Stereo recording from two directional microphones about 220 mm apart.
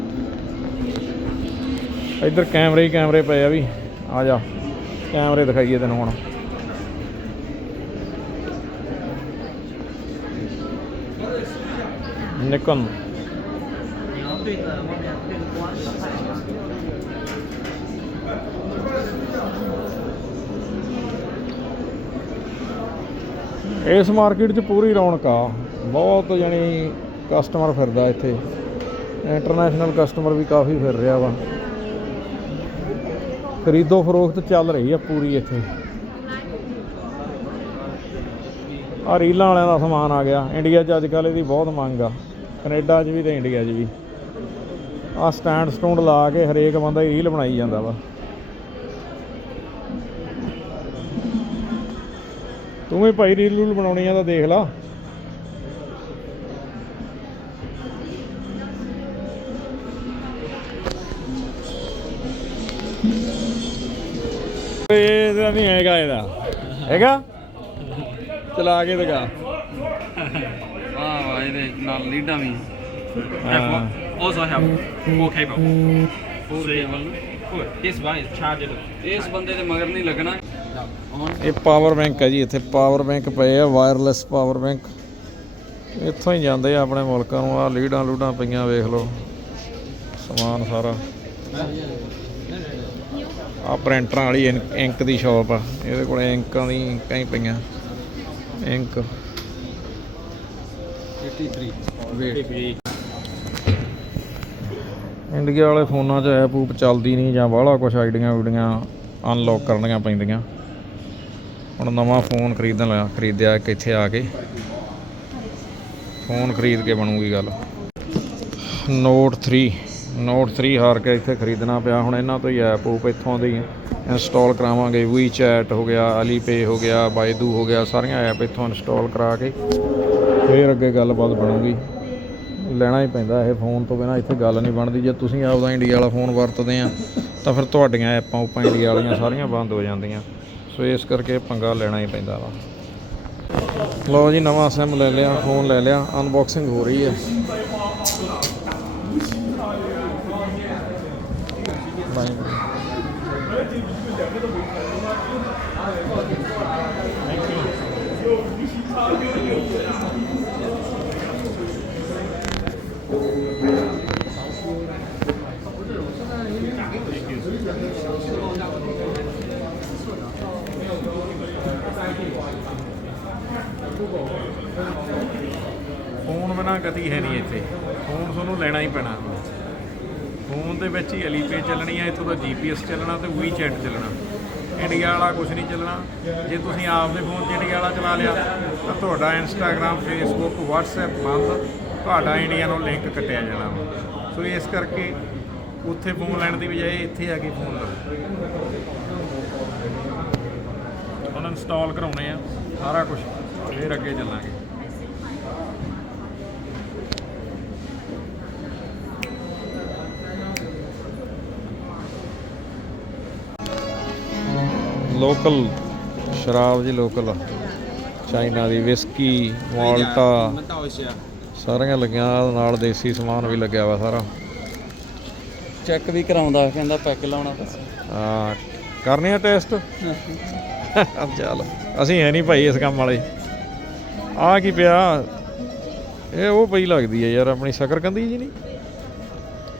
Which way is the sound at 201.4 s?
Centre (ahead or behind).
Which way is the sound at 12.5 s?
10° left (ahead or behind).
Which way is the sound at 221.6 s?
10° right (ahead or behind).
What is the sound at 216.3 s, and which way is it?
Speech, 10° right (ahead or behind).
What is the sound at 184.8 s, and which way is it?
A man's voice, 5° right (ahead or behind).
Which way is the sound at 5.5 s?
5° left (ahead or behind).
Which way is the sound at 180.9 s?
5° right (ahead or behind).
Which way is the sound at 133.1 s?
10° right (ahead or behind).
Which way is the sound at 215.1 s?
Centre (ahead or behind).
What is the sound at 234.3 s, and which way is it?
Speech, centre (ahead or behind).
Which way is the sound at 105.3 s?
5° left (ahead or behind).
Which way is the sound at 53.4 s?
30° left (ahead or behind).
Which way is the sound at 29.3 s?
35° left (ahead or behind).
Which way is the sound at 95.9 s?
15° right (ahead or behind).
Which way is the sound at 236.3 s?
Centre (ahead or behind).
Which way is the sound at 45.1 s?
10° left (ahead or behind).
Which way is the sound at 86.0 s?
15° left (ahead or behind).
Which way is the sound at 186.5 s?
5° right (ahead or behind).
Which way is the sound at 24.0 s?
5° left (ahead or behind).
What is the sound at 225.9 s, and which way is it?
Speech, 45° left (ahead or behind).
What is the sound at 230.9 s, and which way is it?
Speech, centre (ahead or behind).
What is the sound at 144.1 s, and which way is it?
Speech, 10° right (ahead or behind).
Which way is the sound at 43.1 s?
30° left (ahead or behind).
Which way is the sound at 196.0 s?
5° right (ahead or behind).